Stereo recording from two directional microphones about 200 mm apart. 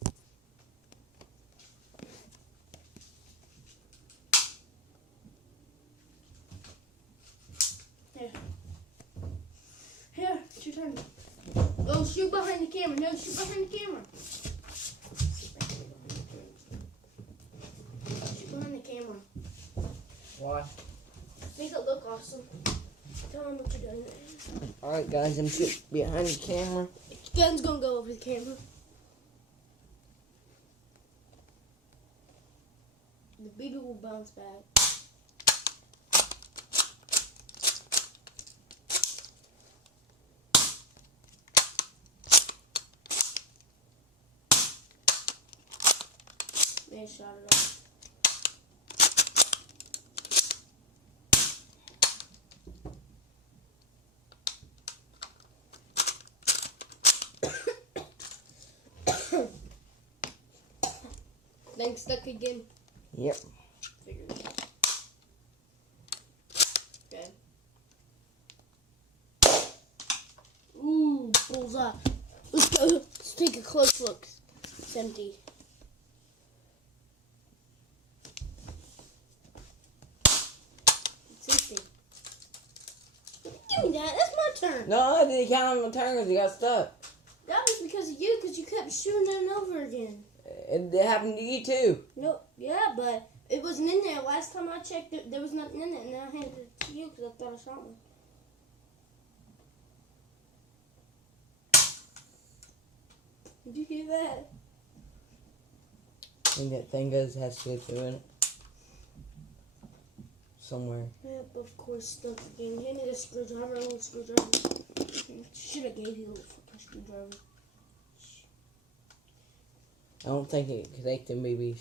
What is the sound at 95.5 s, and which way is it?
A woman's voice, 40° left (ahead or behind).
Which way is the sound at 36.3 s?
45° left (ahead or behind).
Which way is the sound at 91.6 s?
50° left (ahead or behind).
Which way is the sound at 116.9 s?
40° left (ahead or behind).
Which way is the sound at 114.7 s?
30° left (ahead or behind).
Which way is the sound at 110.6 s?
45° left (ahead or behind).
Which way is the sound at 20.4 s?
50° left (ahead or behind).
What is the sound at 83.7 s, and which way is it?
Giggle, 30° left (ahead or behind).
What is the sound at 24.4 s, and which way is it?
Speech, 40° left (ahead or behind).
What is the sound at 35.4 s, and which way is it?
Cap gun, 50° left (ahead or behind).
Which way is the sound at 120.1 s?
40° left (ahead or behind).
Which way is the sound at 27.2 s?
55° left (ahead or behind).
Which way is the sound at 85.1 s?
15° left (ahead or behind).